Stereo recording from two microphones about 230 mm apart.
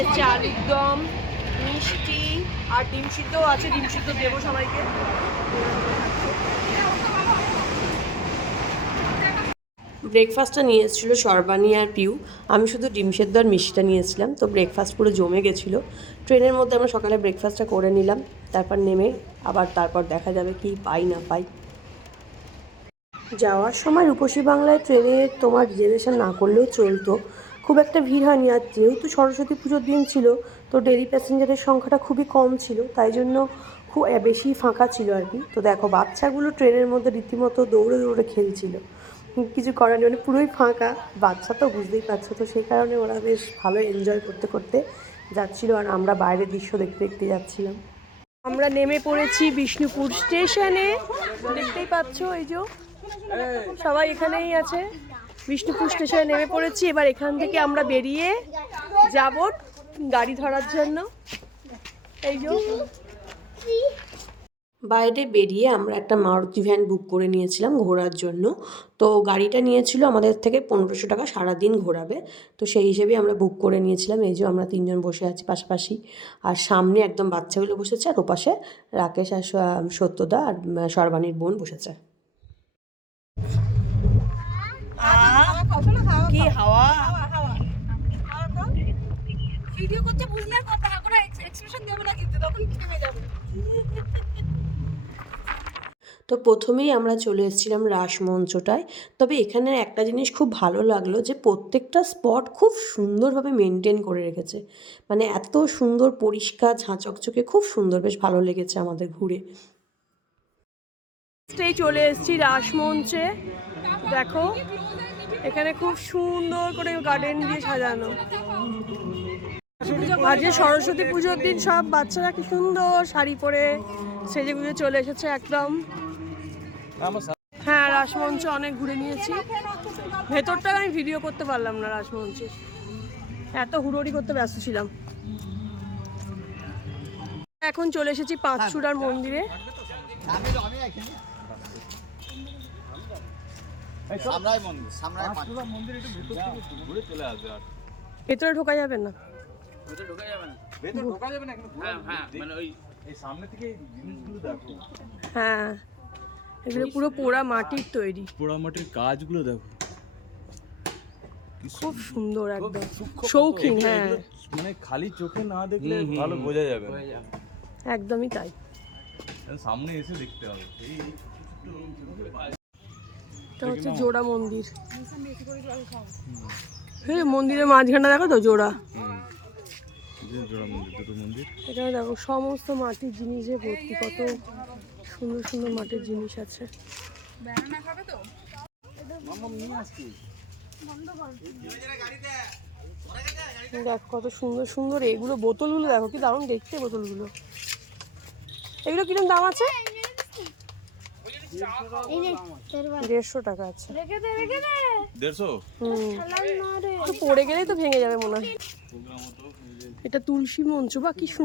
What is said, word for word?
আলুর দম, মিষ্টি আর ডিম সিদ্ধ আছে, ডিম সিদ্ধ দেবো সবাইকে। ব্রেকফাস্টটা নিয়ে এসেছিলো সর্বাণী আর পিউ, আমি শুধু ডিম সেদ্ধ আর মিষ্টিটা নিয়ে এসেছিলাম। তো ব্রেকফাস্ট পুরো জমে গেছিলো। ট্রেনের মধ্যে আমরা সকালে ব্রেকফাস্টটা করে নিলাম, তারপর নেমে আবার তারপর দেখা যাবে কি পাই না পাই। যাওয়ার সময় রূপসী বাংলায় ট্রেনে তোমার রিজার্ভেশন না করলেও চলতো, খুব একটা ভিড় হয়নি। আর যেহেতু সরস্বতী পুজোর দিন ছিল তো ডেলি প্যাসেঞ্জারের সংখ্যাটা খুবই কম ছিল, তাই জন্য খুব বেশি ফাঁকা ছিল আর কি। তো দেখো বাচ্চাগুলো ট্রেনের মধ্যে রীতিমতো দৌড়ে দৌড়ে খেলছিল, কিছু করার নেই, মানে পুরোই ফাঁকা। বাচ্চা তো বুঝতেই পারছো, তো সেই কারণে ওরা বেশ ভালো এনজয় করতে করতে যাচ্ছিলো, আর আমরা বাইরের দৃশ্য দেখতে দেখতে যাচ্ছিলাম। আমরা নেমে পড়েছি বিষ্ণুপুর স্টেশনে, দেখতেই পাচ্ছ এই যে সবাই এখানেই আছে। বিষ্ণুপুর স্টেশনে নেমে পড়েছি। এবার এখান থেকে আমরা বেরিয়ে যাব গাড়ি ধরার জন্য। এই যে বাইরে বেরিয়ে আমরা একটা মারুতি ভ্যান বুক করে নিয়েছিলাম ঘোরার জন্য। তো গাড়িটা নিয়েছিল আমাদের থেকে পনেরোশো টাকা, সারাদিন ঘোরাবে। তো সেই হিসেবে আমরা বুক করে নিয়েছিলাম। এই যে আমরা তিনজন বসে আছি পাশাপাশি, আর সামনে একদম বাচ্চাগুলো বসেছে, আর ওপাশে রাকেশ আর সত্যদা আর সর্বাণীর বোন বসেছে। কি হাওয়া, ভিডিও করতে বুঝলে কথা, কোনো এক্সপ্রেশন দেব না কিন্তু তখন থেমে যাবে। তো প্রথমেই আমরা চলে এসেছিলাম রাসমঞ্চটায়। তবে এখানে একটা জিনিস খুব ভালো লাগলো যে প্রত্যেকটা স্পট খুব সুন্দরভাবে মেনটেন করে রেখেছে, মানে এত সুন্দর পরিষ্কার ঝাঁচকচকে, খুব সুন্দর, বেশ ভালো লেগেছে আমাদের ঘুরে। চলে এসেছি রাসমঞ্চে, দেখো এখানে খুব সুন্দর করে গার্ডেন দিয়ে সাজানো। আজকে সরস্বতী পুজোর দিন সব বাচ্চারা কি সুন্দর শাড়ি পরে সেজে গুজে চলে এসেছে একদম। হ্যাঁ রাসমঞ্চ অনেক ঘুরে নিয়েছি, ভেতরটা আমি ভিডিও করতে পারলাম না, রাসমঞ্চে এত হুড়োড়ি করতে ব্যস্ত ছিলাম। এখন চলে এসেছি পাঁচচূড়ার মন্দিরে। ভেতরে ঢোকা যাবে না, হ্যাঁ এগুলো পুরো পোড়া মাটির তৈরি, পোড়া মাটির কাজগুলো দেখো খুব সুন্দর, একদম শৌখিন। হ্যাঁ মানে খালি চোখে না দেখলে ভালো বোঝা যাবে, একদমই তাই, সামনে এসে দেখতে হবে। এটা হচ্ছে জোড়া মন্দির, হ্যাঁ মন্দিরের মাঝখানটা দেখো তো জোড়া, এখানে দেখো সমস্ত মাটির জিনিসে ভর্তি, কত সুন্দর সুন্দর মাটির জিনিস আছে। দেখো কত সুন্দর সুন্দর এগুলো, বোতলগুলো দেখো কি দারুণ দেখতে বোতলগুলো। এগুলো কিরকম দাম আছে? দেড়শো টাকা আছে। পড়ে গেলেই তো ভেঙে যাবে মনে হয়। এটা তুলসী মঞ্চ, বা কি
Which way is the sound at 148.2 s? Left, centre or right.
Centre.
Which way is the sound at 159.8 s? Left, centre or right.
Right.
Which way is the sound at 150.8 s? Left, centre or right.
Centre.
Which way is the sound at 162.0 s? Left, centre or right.
Centre.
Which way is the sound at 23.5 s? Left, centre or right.
Centre.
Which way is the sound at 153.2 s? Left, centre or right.
Centre.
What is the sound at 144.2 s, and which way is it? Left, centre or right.
Speech, right.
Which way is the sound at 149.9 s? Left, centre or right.
Centre.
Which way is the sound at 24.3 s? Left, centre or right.
Centre.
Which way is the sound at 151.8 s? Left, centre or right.
Centre.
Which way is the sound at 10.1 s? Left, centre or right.
Right.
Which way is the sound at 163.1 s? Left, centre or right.
Centre.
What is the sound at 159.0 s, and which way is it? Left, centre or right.
Speech, left.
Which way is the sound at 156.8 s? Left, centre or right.
Centre.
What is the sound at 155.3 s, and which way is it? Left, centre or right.
Speech, centre.